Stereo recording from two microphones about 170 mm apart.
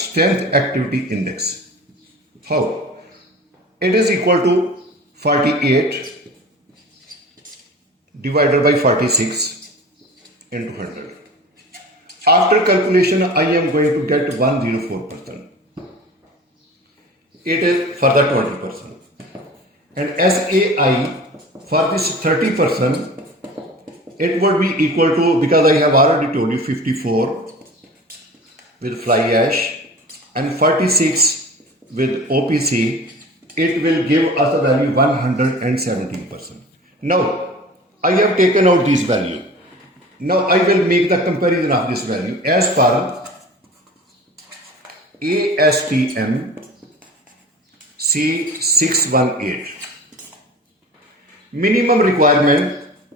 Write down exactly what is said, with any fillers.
strength activity index. How? It is equal to forty-eight divided by forty-six into one hundred. After calculation, I am going to get one hundred four percent. It is for the twenty percent. And S A I for this thirty percent, it would be equal to, because I have already told you, fifty-four with fly ash and forty-six with O P C, it will give us a value one hundred seventeen percent. Now, I have taken out this value. Now, I will make the comparison of this value as per A S T M C six one eight. Minimum requirement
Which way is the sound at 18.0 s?
55° right (ahead or behind).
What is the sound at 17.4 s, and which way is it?
A man's voice, 60° right (ahead or behind).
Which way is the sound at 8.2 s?
65° right (ahead or behind).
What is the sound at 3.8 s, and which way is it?
Speech, 70° right (ahead or behind).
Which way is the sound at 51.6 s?
65° right (ahead or behind).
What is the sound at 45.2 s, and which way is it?
A man's voice, 60° right (ahead or behind).